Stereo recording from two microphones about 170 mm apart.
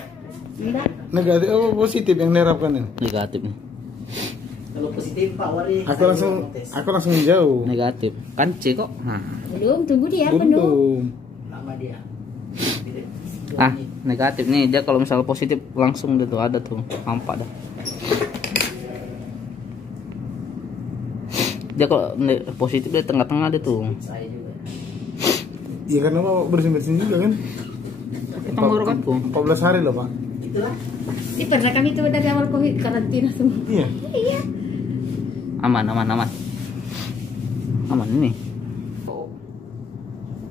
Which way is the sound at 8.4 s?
60° right (ahead or behind).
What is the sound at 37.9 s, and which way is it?
A man's voice, 5° left (ahead or behind).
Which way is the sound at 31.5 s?
40° left (ahead or behind).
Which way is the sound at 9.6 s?
60° left (ahead or behind).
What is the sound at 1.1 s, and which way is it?
Speech, 10° right (ahead or behind).